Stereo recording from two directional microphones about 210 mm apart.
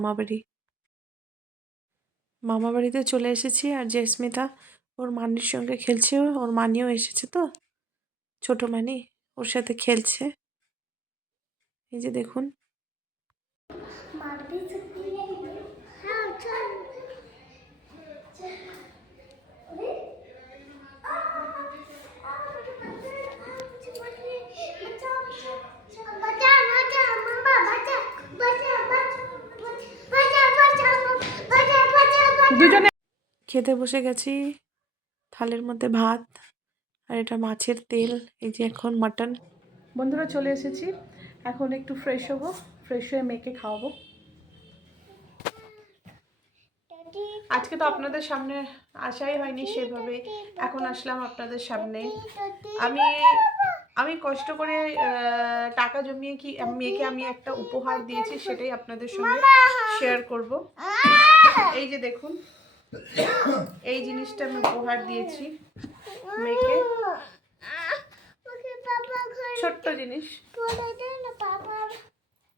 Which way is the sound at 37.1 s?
10° right (ahead or behind).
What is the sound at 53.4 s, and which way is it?
Dog, 10° right (ahead or behind).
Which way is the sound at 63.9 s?
Centre (ahead or behind).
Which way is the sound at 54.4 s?
5° right (ahead or behind).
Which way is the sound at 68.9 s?
5° left (ahead or behind).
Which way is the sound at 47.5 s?
5° right (ahead or behind).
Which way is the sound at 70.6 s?
25° right (ahead or behind).